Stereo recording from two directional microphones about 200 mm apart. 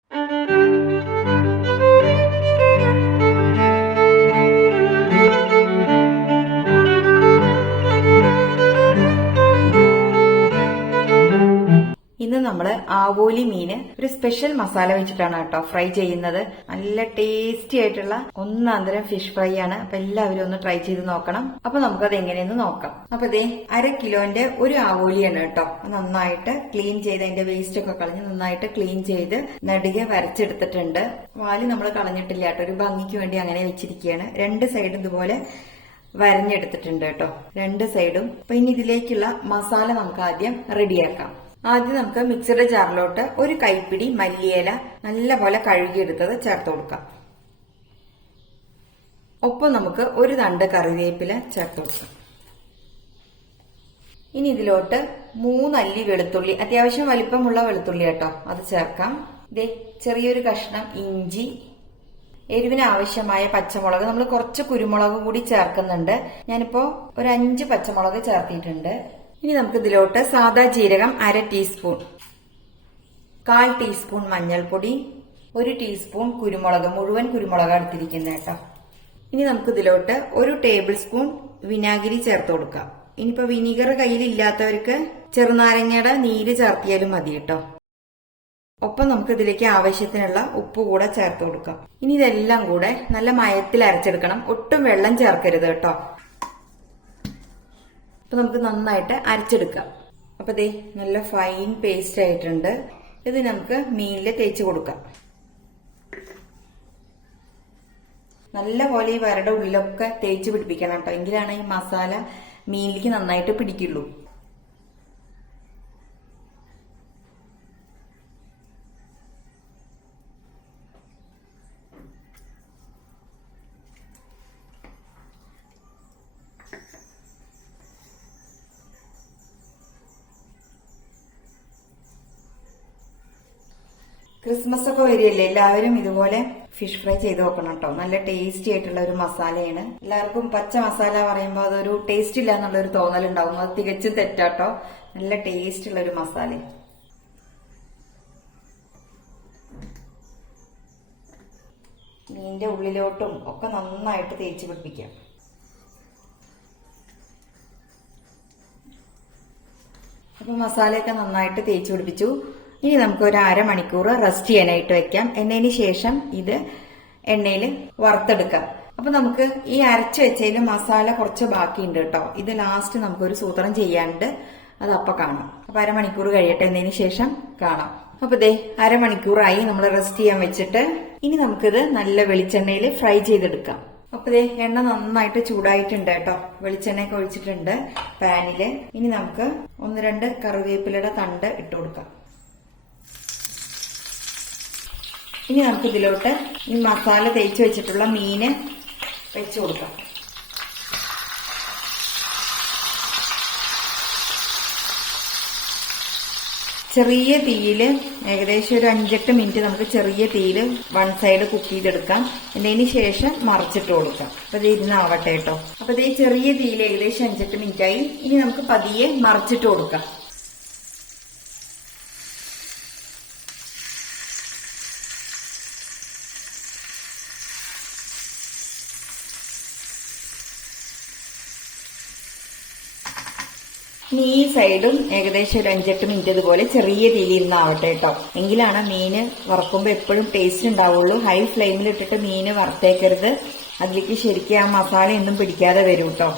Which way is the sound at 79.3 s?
60° right (ahead or behind).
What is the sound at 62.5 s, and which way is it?
A woman's voice, 45° right (ahead or behind).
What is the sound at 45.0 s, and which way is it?
A woman's voice, 60° right (ahead or behind).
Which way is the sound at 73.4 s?
50° right (ahead or behind).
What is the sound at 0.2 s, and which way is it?
Music, centre (ahead or behind).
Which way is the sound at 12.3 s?
Centre (ahead or behind).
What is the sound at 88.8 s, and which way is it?
A woman's voice, 55° right (ahead or behind).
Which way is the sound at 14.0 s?
Centre (ahead or behind).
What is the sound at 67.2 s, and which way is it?
A man's voice, 45° right (ahead or behind).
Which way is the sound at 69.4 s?
55° right (ahead or behind).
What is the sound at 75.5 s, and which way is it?
A man's voice, 45° right (ahead or behind).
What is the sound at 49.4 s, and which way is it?
A woman's voice, 50° right (ahead or behind).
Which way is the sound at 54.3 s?
50° right (ahead or behind).